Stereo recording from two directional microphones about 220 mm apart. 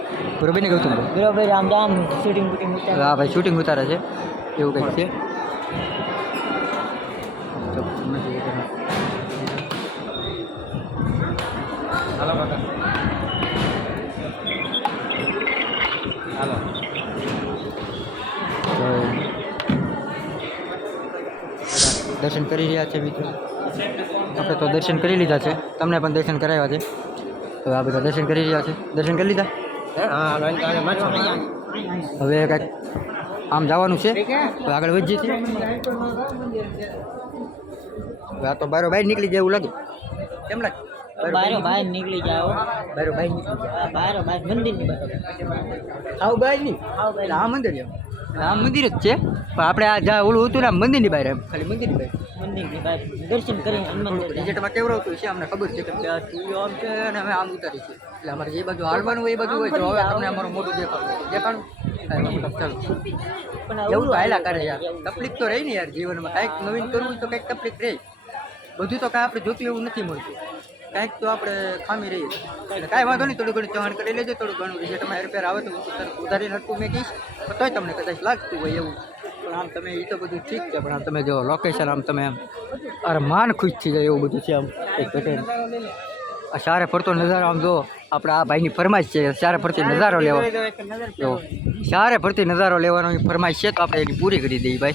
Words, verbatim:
બરોબર ને ગૌતમ બરોબર આમ આમ શૂટિંગ બૂટિંગ ઉતારે હા ભાઈ શૂટિંગ ઉતારે છે એવું કંઈક છે હાલો કાકા હાલો દર્શન કરી રહ્યા છે મિત્રો આપણે તો દર્શન કરી લીધા છે તમને પણ દર્શન કરાવ્યા છે તો આ બધા દર્શન કરી રહ્યા છે દર્શન કરી લીધા હવે કાંઈક આમ જવાનું છે તો આગળ વધી જઈએ આ તો બારો બહાર નીકળી જાય એવું લાગે કેમ લાગે બારો બહાર નીકળી જાઓ બારો બહાર નીકળી જાય બારો બહાર મંદિરની બાજુ આવ બહાર નહીં આ મંદિર આ મંદિર જ છે પણ આપણે આ જ્યાં ઓલું હતું ને મંદિરની બહાર એમ ખાલી મંદિરની બહાર મંદિરની બહાર દર્શન કરીને રિઝલ્ટમાં કેવડો હતું છે અમને ખબર છે કે તું આમ છે અને અમે આમ ઉતારી છે એટલે અમારે જે બાજુ હાલવાનું હોય એ બાજુ હોય તો હવે તમને અમારું મોટું દેખાડું દેખાડું ચાલો એવું તો હાયલા કરે યાર તકલીફ તો રહી ને યાર જીવનમાં કાંઈક નવીન કરવું તો કંઈક તકલીફ રહી બધું તો કાંઈ આપણે જોતું એવું નથી મળતું કાંઈક તો આપણે ખામી રહીએ એટલે કાંઈ વાંધો નહીં થોડું ઘણું ચવાણ કરી લેજો થોડું ઘણું રિઝલ્ટમાં રિપેર આવે તો ઉધારી હટકું મેં કહીશ તોય તમને કદાચ લાગતું હોય એવું પણ આમ તમે એ તો બધું ઠીક છે પણ આમ તમે જો લોકેશન આમ તમે આમ અરે માન ખુશ થઈ જાય એવું બધું છે આમ કંઈક ઘટે આ સારે ફરતો નજારો આમ જો આપણે આ ભાઈની ફરમાઈશ છે સારે ફરતી નજારો લેવાનો જો સારે ફરતી નજારો લેવાનો ફરમાઈશ છે તો આપણે એની પૂરી કરી દઈએ ભાઈ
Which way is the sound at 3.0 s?
5° left (ahead or behind).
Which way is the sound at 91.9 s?
Centre (ahead or behind).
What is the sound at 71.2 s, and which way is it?
Speech, 10° right (ahead or behind).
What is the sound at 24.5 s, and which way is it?
A man's voice, 5° left (ahead or behind).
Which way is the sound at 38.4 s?
15° left (ahead or behind).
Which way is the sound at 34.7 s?
30° left (ahead or behind).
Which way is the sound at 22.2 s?
20° left (ahead or behind).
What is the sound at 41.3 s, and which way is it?
Speech, 25° right (ahead or behind).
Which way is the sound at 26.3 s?
20° right (ahead or behind).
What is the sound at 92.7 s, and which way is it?
Speech, 10° right (ahead or behind).